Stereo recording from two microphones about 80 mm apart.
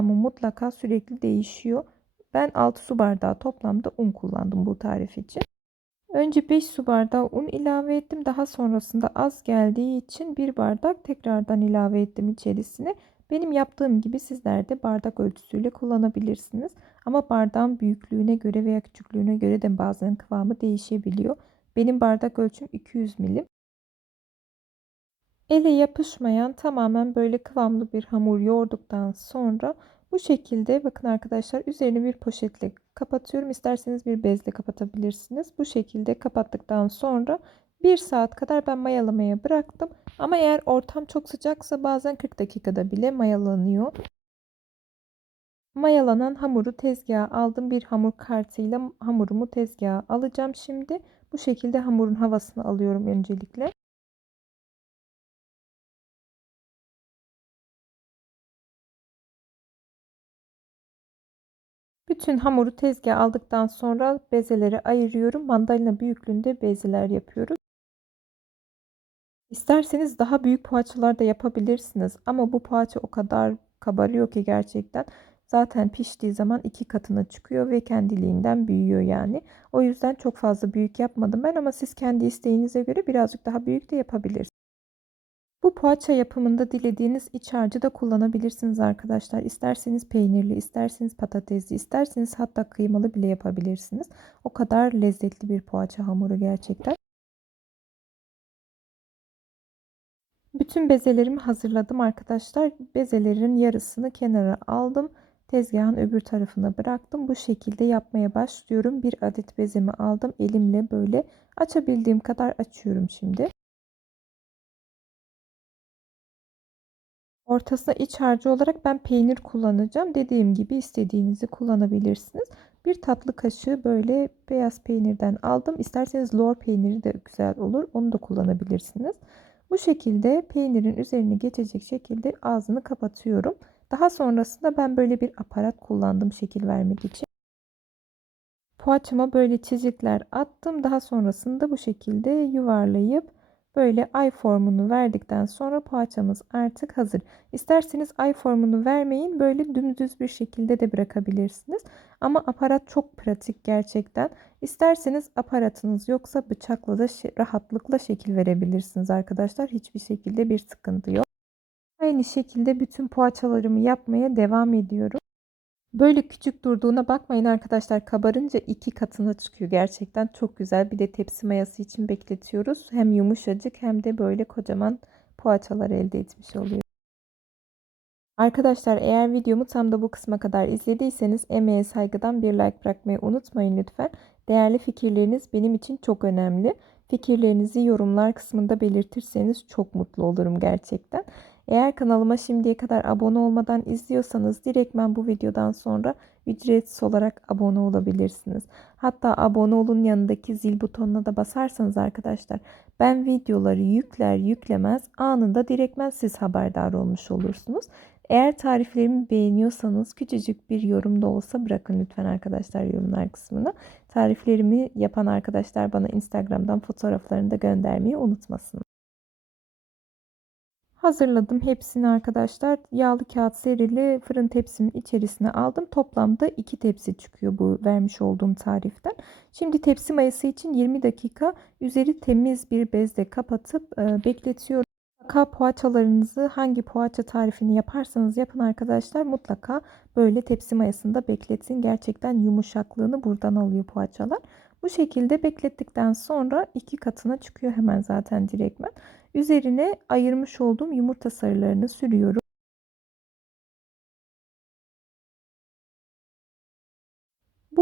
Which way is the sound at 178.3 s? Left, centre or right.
Right.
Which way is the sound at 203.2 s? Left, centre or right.
Right.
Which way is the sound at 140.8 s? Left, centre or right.
Right.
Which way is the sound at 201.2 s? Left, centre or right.
Right.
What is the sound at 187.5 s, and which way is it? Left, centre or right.
Speech, right.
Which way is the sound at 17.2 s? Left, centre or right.
Right.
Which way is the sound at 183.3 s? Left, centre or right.
Right.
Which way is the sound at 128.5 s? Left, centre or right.
Right.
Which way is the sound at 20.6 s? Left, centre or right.
Right.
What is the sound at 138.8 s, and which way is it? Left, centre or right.
Speech, right.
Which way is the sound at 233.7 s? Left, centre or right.
Right.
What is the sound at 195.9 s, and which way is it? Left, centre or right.
Speech, centre.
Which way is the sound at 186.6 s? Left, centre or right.
Right.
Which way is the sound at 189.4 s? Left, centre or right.
Right.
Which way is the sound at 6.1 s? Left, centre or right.
Right.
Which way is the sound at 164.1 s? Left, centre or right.
Right.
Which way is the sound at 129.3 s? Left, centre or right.
Right.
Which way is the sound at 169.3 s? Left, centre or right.
Right.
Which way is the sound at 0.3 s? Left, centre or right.
Right.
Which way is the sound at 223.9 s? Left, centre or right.
Right.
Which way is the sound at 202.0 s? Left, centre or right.
Right.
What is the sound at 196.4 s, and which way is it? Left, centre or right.
Speech, right.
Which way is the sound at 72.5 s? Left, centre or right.
Right.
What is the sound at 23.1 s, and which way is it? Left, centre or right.
A woman's voice, right.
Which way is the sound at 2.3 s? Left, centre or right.
Right.